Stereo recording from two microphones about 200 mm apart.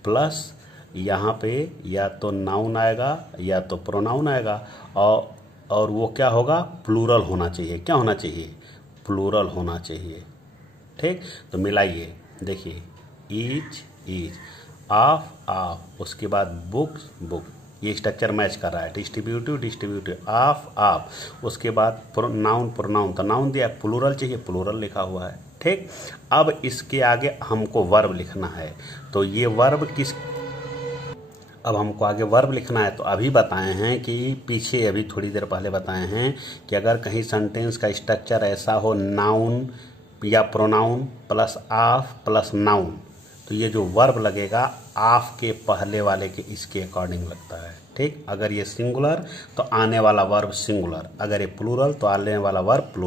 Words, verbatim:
Plus यहाँ पे या तो नाउन आएगा या तो प्रोनाउन आएगा, और और वो क्या होगा, प्लूरल होना चाहिए। क्या होना चाहिए, प्लूरल होना चाहिए। ठीक, तो मिलाइए, देखिए ईच ईच, ऑफ ऑफ, उसके बाद बुक्स बुक, ये स्ट्रक्चर मैच कर रहा है। डिस्ट्रीब्यूटिव डिस्ट्रीब्यूटिव, ऑफ ऑफ, उसके बाद नाउन प्रोनाउन, तो नाउन दिया, प्लूरल चाहिए, प्लूरल लिखा हुआ है। ठीक, अब इसके आगे हमको वर्ब लिखना है, तो ये वर्ब किस, अब हमको आगे वर्ब लिखना है। तो अभी बताए हैं कि पीछे अभी थोड़ी देर पहले बताए हैं कि अगर कहीं सेंटेंस का स्ट्रक्चर ऐसा हो, नाउन या pronoun plus of plus noun, तो ये जो वर्ब लगेगा ऑफ के पहले वाले के इसके अकॉर्डिंग लगता है। ठीक, अगर ये सिंगुलर तो आने वाला वर्ब सिंगुलर, अगर ये प्लूरल तो आने वाला वर्ब प्लूरल।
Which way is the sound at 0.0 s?
20° left (ahead or behind).